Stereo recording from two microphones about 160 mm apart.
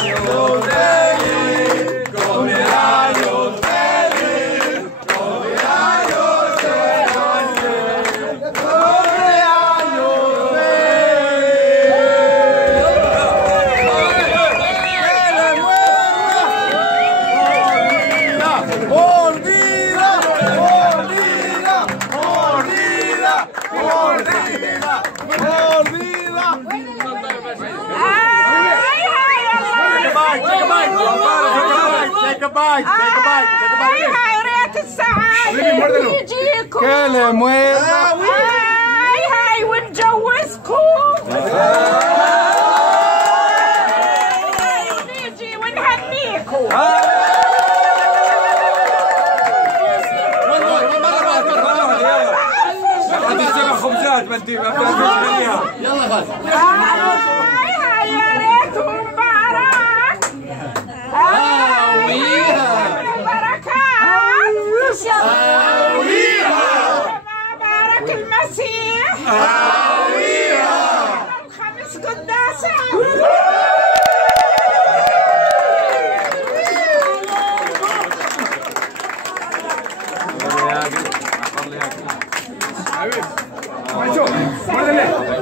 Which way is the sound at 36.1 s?
25° left (ahead or behind).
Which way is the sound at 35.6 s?
15° left (ahead or behind).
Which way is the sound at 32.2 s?
10° left (ahead or behind).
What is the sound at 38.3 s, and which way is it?
Cat, 10° left (ahead or behind).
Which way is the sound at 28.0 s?
10° left (ahead or behind).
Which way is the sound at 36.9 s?
35° left (ahead or behind).